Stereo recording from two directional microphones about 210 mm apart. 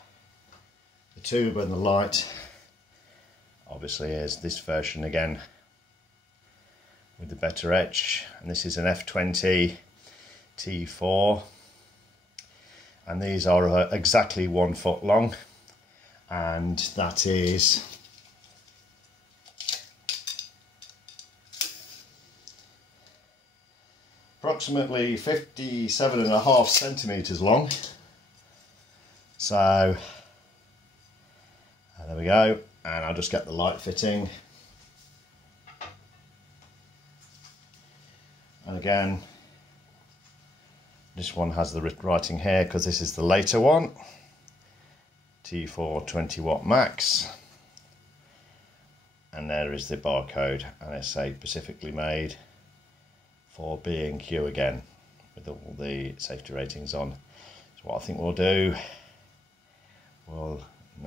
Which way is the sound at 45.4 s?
Centre (ahead or behind).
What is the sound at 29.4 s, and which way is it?
Speech, centre (ahead or behind).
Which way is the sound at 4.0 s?
Centre (ahead or behind).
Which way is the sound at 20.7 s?
20° left (ahead or behind).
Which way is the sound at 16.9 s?
30° left (ahead or behind).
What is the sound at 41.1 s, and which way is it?
Speech, 5° left (ahead or behind).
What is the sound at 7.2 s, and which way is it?
Speech, centre (ahead or behind).